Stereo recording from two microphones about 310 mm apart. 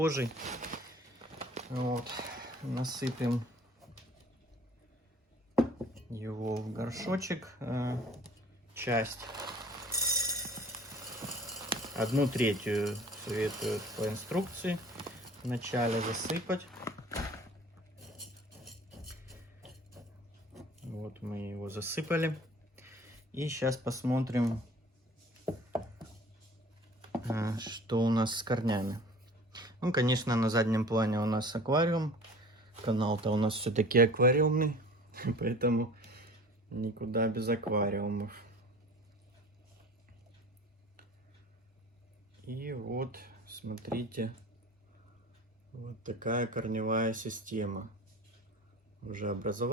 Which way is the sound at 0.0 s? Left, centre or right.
Centre.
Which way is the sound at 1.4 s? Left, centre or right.
Right.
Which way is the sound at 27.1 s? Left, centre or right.
Centre.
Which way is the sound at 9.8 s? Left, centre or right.
Centre.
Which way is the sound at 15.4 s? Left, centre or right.
Centre.